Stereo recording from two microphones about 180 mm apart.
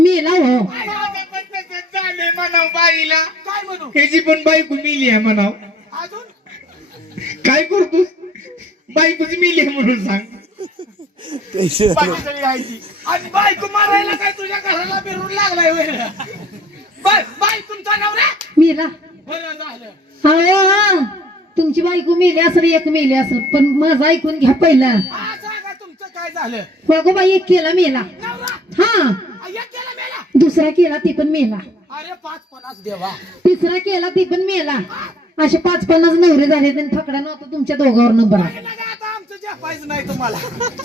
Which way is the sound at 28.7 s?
70° right (ahead or behind).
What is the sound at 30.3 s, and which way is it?
A woman's voice, 55° right (ahead or behind).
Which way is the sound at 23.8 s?
70° right (ahead or behind).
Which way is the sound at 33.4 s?
65° right (ahead or behind).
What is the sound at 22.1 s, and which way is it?
Speech, 70° right (ahead or behind).